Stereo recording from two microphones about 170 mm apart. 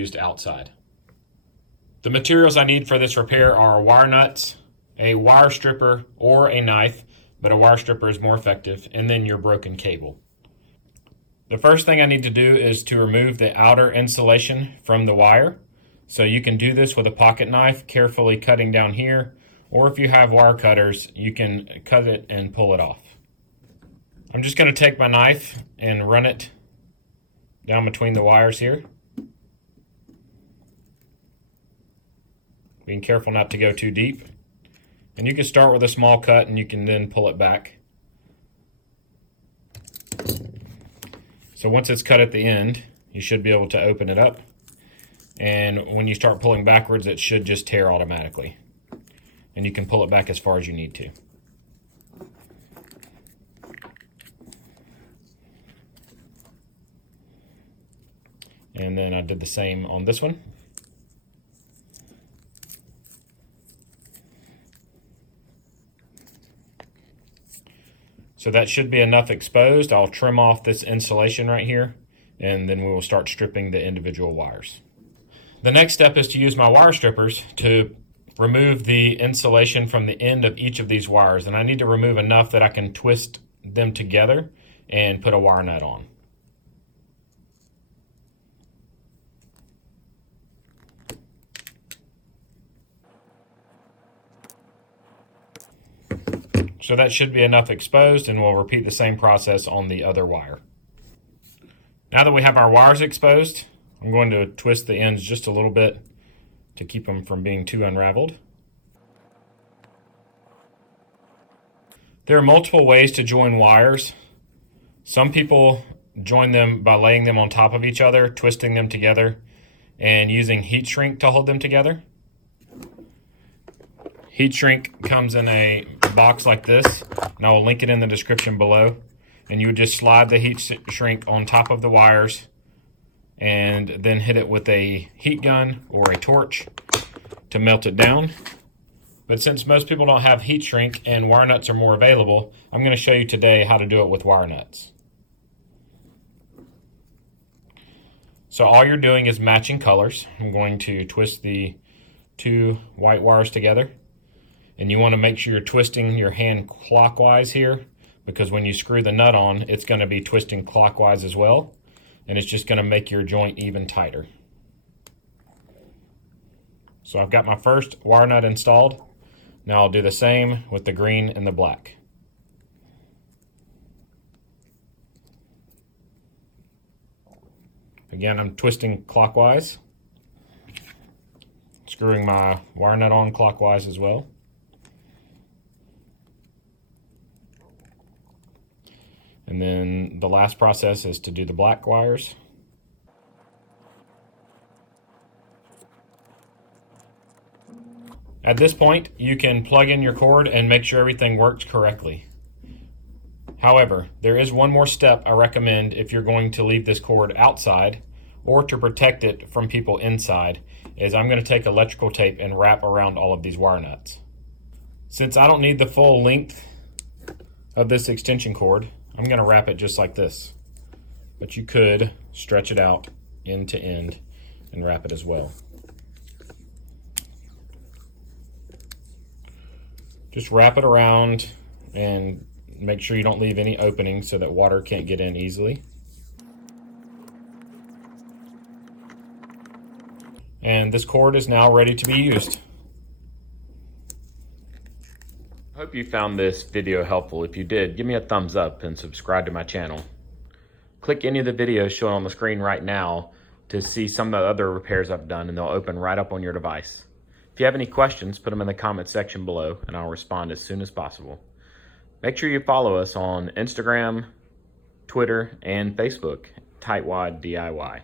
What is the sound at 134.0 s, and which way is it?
Speech, 50° right (ahead or behind).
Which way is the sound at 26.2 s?
50° right (ahead or behind).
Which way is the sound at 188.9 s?
55° right (ahead or behind).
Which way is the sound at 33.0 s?
50° right (ahead or behind).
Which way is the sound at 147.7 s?
45° right (ahead or behind).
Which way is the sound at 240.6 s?
55° right (ahead or behind).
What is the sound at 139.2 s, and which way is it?
Speech, 45° right (ahead or behind).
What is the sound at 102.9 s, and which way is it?
Speech, 50° right (ahead or behind).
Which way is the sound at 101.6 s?
50° right (ahead or behind).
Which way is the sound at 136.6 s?
Centre (ahead or behind).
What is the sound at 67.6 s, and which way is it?
Whispering, 55° right (ahead or behind).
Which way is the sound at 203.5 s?
50° right (ahead or behind).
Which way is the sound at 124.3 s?
55° right (ahead or behind).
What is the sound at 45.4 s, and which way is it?
Speech, 50° right (ahead or behind).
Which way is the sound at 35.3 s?
50° right (ahead or behind).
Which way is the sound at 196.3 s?
5° right (ahead or behind).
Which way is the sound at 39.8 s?
15° right (ahead or behind).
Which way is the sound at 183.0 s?
50° right (ahead or behind).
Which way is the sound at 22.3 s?
55° right (ahead or behind).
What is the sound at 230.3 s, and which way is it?
Speech, 55° right (ahead or behind).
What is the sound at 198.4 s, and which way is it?
Speech, 50° right (ahead or behind).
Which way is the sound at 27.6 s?
50° right (ahead or behind).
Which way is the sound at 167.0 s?
50° right (ahead or behind).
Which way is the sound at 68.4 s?
50° right (ahead or behind).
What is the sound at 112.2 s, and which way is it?
Speech, 50° right (ahead or behind).